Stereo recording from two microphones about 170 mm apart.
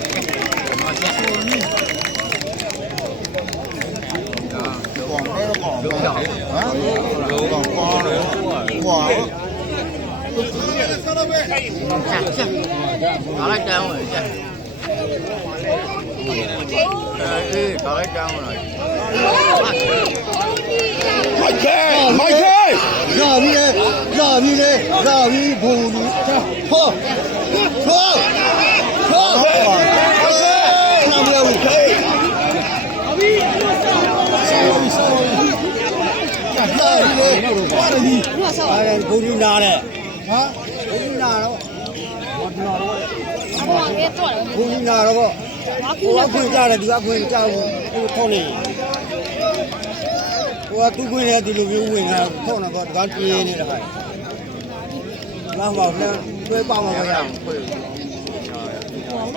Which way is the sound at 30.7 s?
35° right (ahead or behind).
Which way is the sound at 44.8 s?
55° right (ahead or behind).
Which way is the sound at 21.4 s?
50° left (ahead or behind).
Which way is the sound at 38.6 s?
50° right (ahead or behind).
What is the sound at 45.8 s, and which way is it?
Speech, 35° right (ahead or behind).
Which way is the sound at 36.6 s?
50° right (ahead or behind).